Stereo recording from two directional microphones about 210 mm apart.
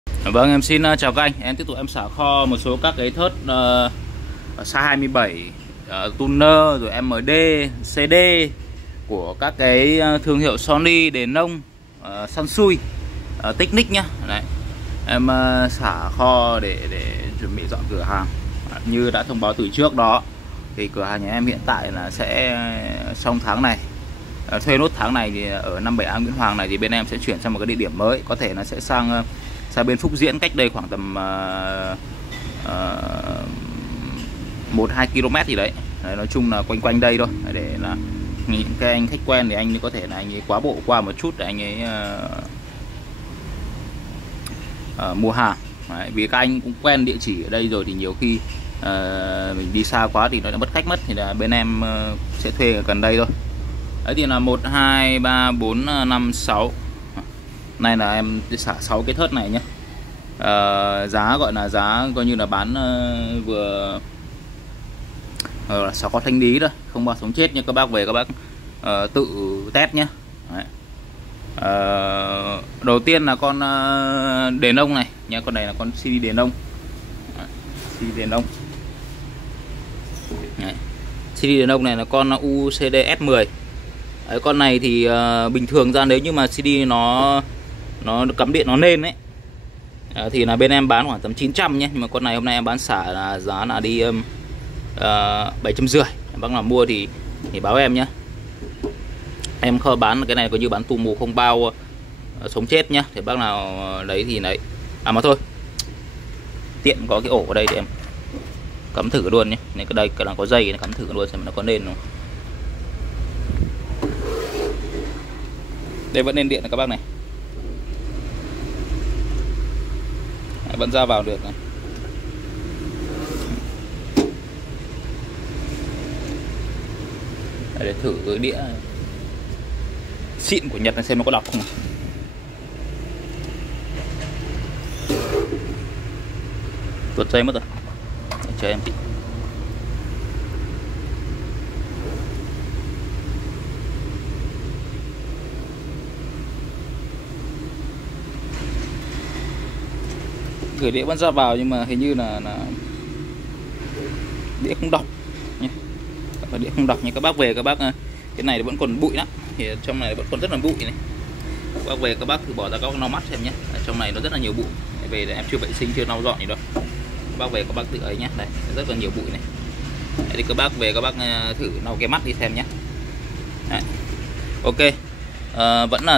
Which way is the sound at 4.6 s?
15° left (ahead or behind).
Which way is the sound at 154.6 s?
Centre (ahead or behind).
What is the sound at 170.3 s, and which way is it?
Speech, centre (ahead or behind).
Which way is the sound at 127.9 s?
5° right (ahead or behind).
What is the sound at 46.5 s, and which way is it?
Speech, 20° left (ahead or behind).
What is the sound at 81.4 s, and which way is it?
Speech, 5° right (ahead or behind).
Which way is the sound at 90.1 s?
Centre (ahead or behind).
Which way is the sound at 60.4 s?
5° left (ahead or behind).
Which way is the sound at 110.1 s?
Centre (ahead or behind).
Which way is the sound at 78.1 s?
15° left (ahead or behind).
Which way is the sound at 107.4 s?
5° right (ahead or behind).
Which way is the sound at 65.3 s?
15° left (ahead or behind).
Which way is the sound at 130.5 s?
5° left (ahead or behind).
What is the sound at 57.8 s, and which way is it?
Speech, 10° left (ahead or behind).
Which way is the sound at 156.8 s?
5° left (ahead or behind).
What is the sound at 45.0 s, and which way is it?
Speech, 10° left (ahead or behind).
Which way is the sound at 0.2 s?
5° left (ahead or behind).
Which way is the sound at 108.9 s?
Centre (ahead or behind).